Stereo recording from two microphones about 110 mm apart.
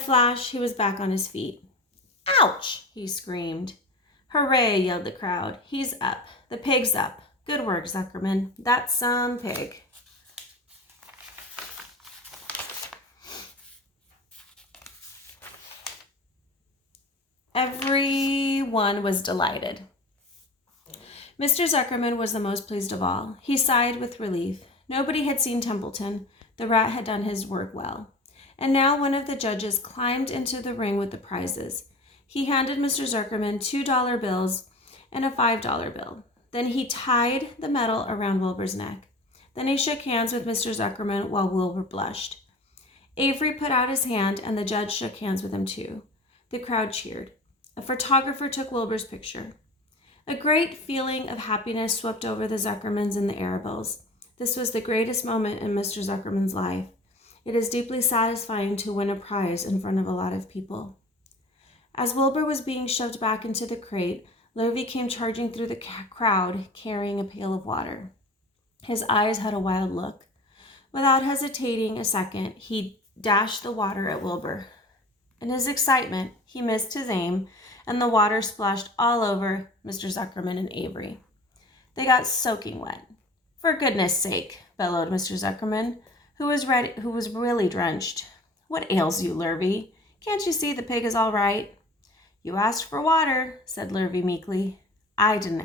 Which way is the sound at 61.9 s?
65° left (ahead or behind).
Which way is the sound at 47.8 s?
70° left (ahead or behind).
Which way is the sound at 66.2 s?
45° left (ahead or behind).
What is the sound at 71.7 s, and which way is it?
A woman's voice, 50° left (ahead or behind).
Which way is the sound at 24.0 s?
65° left (ahead or behind).